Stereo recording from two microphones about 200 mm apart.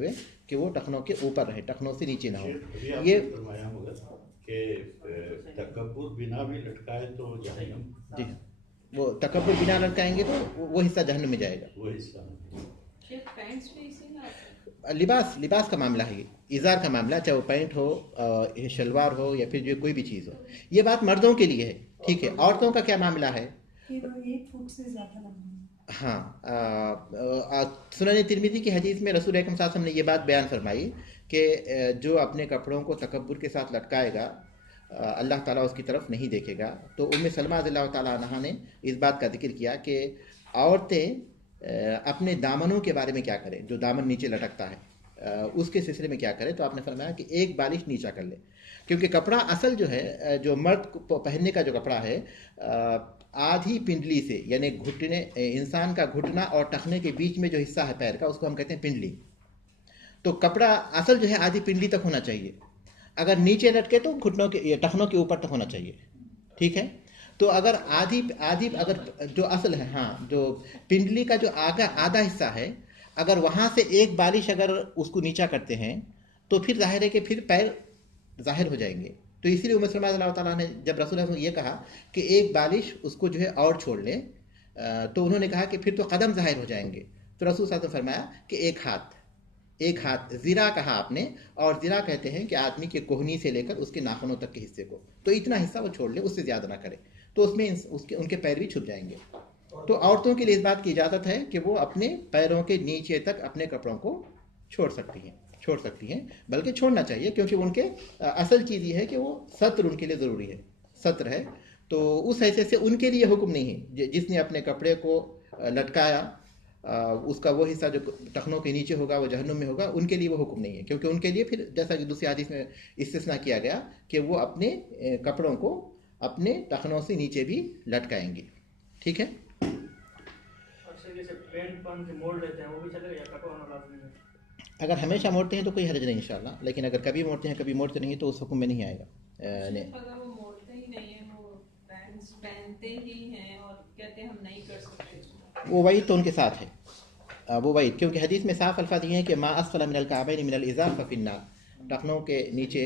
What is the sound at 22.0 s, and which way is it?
Speech, 45° left (ahead or behind).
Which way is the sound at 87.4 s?
50° left (ahead or behind).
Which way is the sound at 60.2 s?
50° left (ahead or behind).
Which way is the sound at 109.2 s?
50° left (ahead or behind).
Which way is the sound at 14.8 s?
45° left (ahead or behind).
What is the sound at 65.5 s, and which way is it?
Speech, 40° left (ahead or behind).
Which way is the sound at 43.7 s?
45° left (ahead or behind).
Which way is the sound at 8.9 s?
45° left (ahead or behind).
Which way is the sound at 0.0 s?
50° left (ahead or behind).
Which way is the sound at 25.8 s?
45° left (ahead or behind).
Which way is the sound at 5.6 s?
40° right (ahead or behind).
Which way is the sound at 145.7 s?
40° left (ahead or behind).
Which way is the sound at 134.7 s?
40° left (ahead or behind).